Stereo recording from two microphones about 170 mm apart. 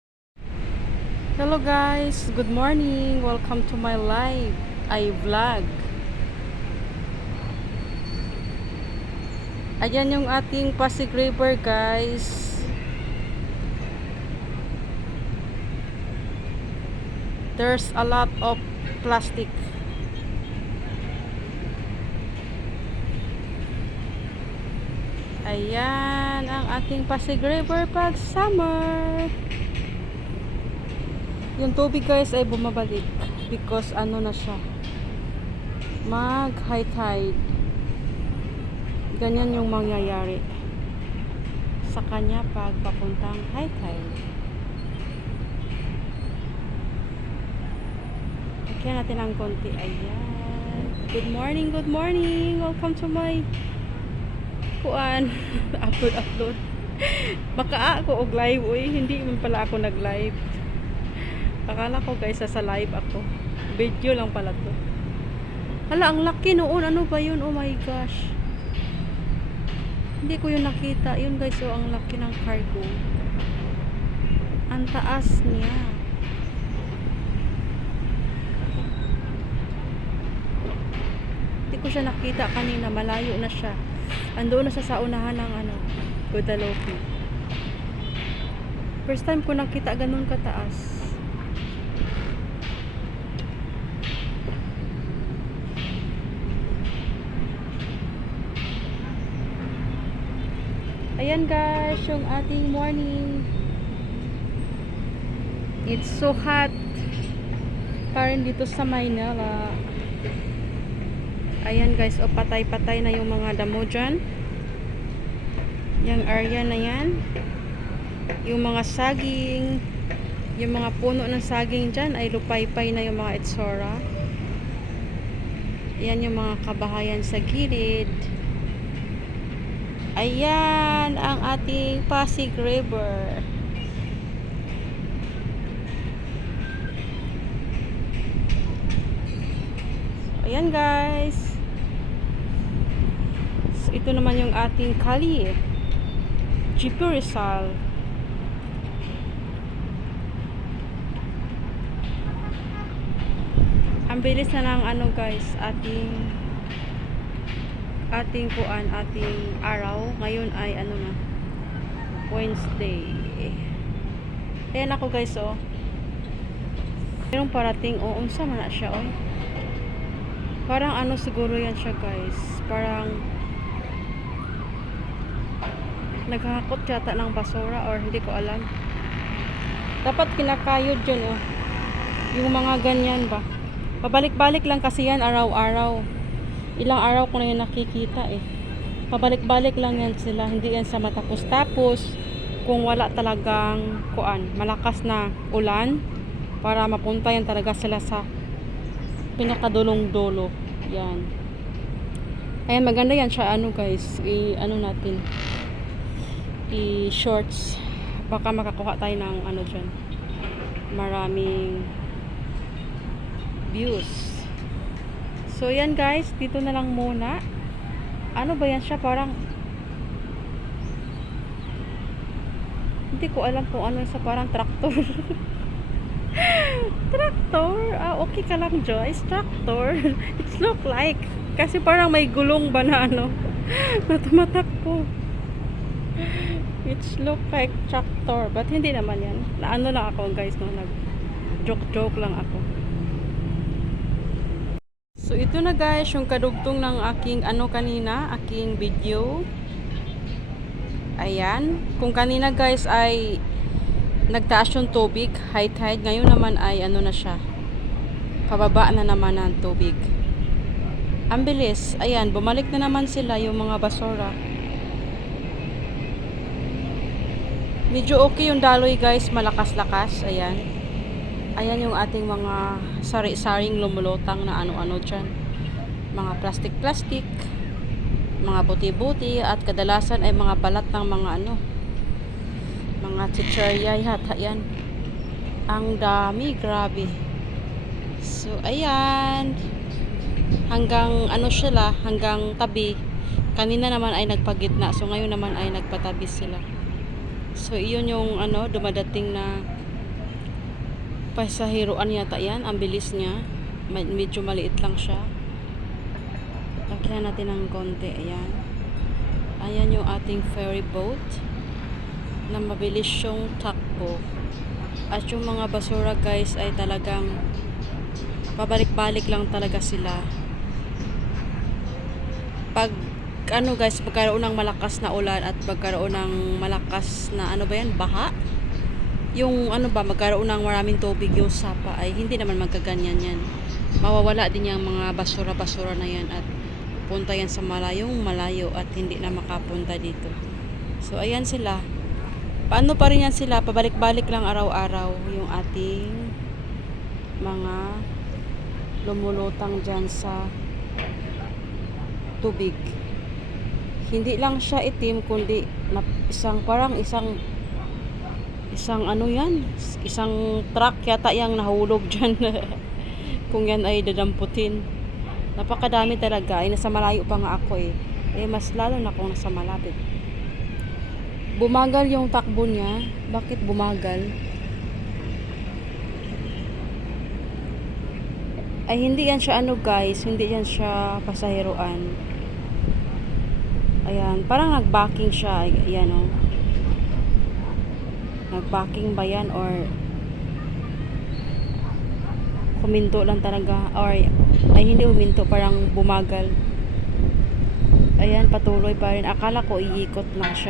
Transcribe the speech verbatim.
Hello guys, good morning. Welcome to my live I vlog. Ayan yung ating Pasig River guys. There's a lot of plastic. Ayan ang ating Pasig River pag summer. Yung tubig guys ay bumabalik because ano na siya, mag high tide. Ganyan yung mangyayari sa kanya pag papuntang high tide. Kaya natin ang konti. Ayan, good morning, good morning, welcome to my kuan upload upload baka ako og live. Uy, hindi man pala ako nag live. Akala ko guys sa live ako, video lang pala to. Hala, ang laki noon. Ano ba yun? Oh my gosh, hindi ko yun nakita. Yun guys, oh, ang laki ng cargo. Ang taas niya. Hindi ko siya nakita kanina. Malayo na siya. Andoon na siya sa unahan ng ano, Guadalupe. First time ko nakita ganun kataas. Ayan guys, yung ating morning. It's so hot parang dito sa Maynila. Ayan guys, o patay-patay na yung mga damo dyan. Yung area na yan, yung mga saging, yung mga puno ng saging dyan ay lupay-pay na yung mga itsura. Ayan yung mga kabahayan sa gilid. Ayan ang ating Pasig River. So, ayan guys. So, ito naman yung ating kali, G P Rizal. Ang bilis na ng ano guys, ating ating kuan, ating araw. Ngayon ay ano na, Wednesday. Ayan ako guys, oh. Mayroong parating, oh, unsa man na siya, oh. Parang ano siguro yan siya guys, parang naghahakot yata ng basura or hindi ko alam. Dapat kinakayod yun, oh. Yung mga ganyan ba, pabalik-balik lang kasi yan araw-araw. Ilang araw ko na yung nakikita eh. Pabalik-balik lang yan sila. Hindi yan sa matapos-tapos. Kung wala talagang kuan, malakas na ulan, para mapunta yan talaga sila sa pinakadulong-dulo. Yan. Ayan, maganda yan siya. Ano guys, i ano natin, i shorts. Baka makakuha tayo ng ano dyan, maraming views. So yan guys, dito na lang muna. Ano ba yan siya? Parang hindi ko alam kung ano sa parang traktor. Traktor? Ah, okay ka lang Joyce, traktor. It's look like. Kasi parang may gulong ba na ano na tumatakbo. It's look like tractor, but hindi naman yan. Na ano lang ako guys, no? Nag joke joke lang ako. So ito na guys, yung kadugtong ng aking ano kanina, aking video. Ayan. Kung kanina guys ay nagtaas yung tubig, high tide. Ngayon naman ay ano na siya, pababa na naman ang tubig. Ang bilis. Ayan, bumalik na naman sila yung mga basura. Medyo okay yung daloy guys, malakas-lakas. Ayan. Ayan yung ating mga sari-saring lumulutang na ano-ano dyan. Mga plastic-plastic, mga buti-buti, at kadalasan ay mga balat ng mga ano, mga chicharia. Ayan. Ang dami, grabe. So, ayan. Hanggang ano sila, hanggang tabi. Kanina naman ay nagpagitna. So, ngayon naman ay nagpatabi sila. So, iyon yung ano, dumadating na pasahiruan yata yan. Ang bilis niya. Medyo maliit lang siya. Lagyan natin ng konti. Ayan. Ayan yung ating ferry boat na mabilis yung takbo. At yung mga basura guys ay talagang pabalik-balik lang talaga sila. Pag ano guys, pagkaroon ng malakas na ulan at pagkaroon ng malakas na ano ba yan, baha, yung ano ba, magkaroon ng maraming tubig yung sapa, ay hindi naman magkaganyan yan. Mawawala din yung mga basura-basura na yan at pupunta yan sa malayong malayo at hindi na makapunta dito. So ayan sila. Paano pa rin yan sila, pabalik-balik lang araw-araw yung ating mga lumulutang dyan sa tubig. Hindi lang siya itim, kundi na isang parang isang isang ano yan, isang truck yata yung nahulog dyan. Kung yan ay dadamputin. Napakadami talaga. Ay nasa malayo pa nga ako eh. Eh mas lalo na kung nasa malapit. Bumagal yung takbo niya. Bakit bumagal? Ay hindi yan siya ano guys, hindi yan siya pasahiruan. Ayan, parang nagbacking siya. Ayan o. Oh. Nagbacking ba yan or huminto lang talaga or ay hindi huminto, parang bumagal. Ayan, patuloy pa rin. Akala ko iikot lang siya.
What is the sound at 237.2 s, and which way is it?
Speech, 15° right (ahead or behind).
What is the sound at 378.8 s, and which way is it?
Speech, 15° right (ahead or behind).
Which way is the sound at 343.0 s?
Centre (ahead or behind).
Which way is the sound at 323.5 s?
5° right (ahead or behind).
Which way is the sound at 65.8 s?
10° right (ahead or behind).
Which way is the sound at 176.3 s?
10° right (ahead or behind).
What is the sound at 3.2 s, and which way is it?
Speech, 15° right (ahead or behind).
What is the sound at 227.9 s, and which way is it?
Speech, centre (ahead or behind).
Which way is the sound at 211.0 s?
5° right (ahead or behind).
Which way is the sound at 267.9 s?
15° right (ahead or behind).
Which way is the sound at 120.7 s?
10° right (ahead or behind).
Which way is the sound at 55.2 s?
5° right (ahead or behind).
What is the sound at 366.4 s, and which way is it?
Speech, 15° right (ahead or behind).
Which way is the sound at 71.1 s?
5° right (ahead or behind).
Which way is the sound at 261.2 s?
5° right (ahead or behind).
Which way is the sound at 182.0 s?
15° left (ahead or behind).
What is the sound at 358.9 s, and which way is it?
Speech, 5° right (ahead or behind).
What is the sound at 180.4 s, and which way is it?
Speech, 20° right (ahead or behind).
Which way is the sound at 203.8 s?
85° right.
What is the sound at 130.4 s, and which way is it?
Speech, 10° right (ahead or behind).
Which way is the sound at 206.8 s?
90° right.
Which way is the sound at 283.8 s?
15° right (ahead or behind).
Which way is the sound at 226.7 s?
10° right (ahead or behind).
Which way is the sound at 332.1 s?
Centre (ahead or behind).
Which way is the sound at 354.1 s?
15° right (ahead or behind).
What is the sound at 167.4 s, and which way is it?
A woman's voice, 10° right (ahead or behind).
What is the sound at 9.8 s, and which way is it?
Speech, 15° right (ahead or behind).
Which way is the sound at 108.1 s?
20° right (ahead or behind).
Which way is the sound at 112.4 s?
10° right (ahead or behind).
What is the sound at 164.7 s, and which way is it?
Speech, 5° right (ahead or behind).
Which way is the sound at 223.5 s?
5° right (ahead or behind).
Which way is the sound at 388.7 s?
10° right (ahead or behind).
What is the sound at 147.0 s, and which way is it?
A woman's voice, 5° right (ahead or behind).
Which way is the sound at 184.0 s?
10° right (ahead or behind).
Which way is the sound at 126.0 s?
15° right (ahead or behind).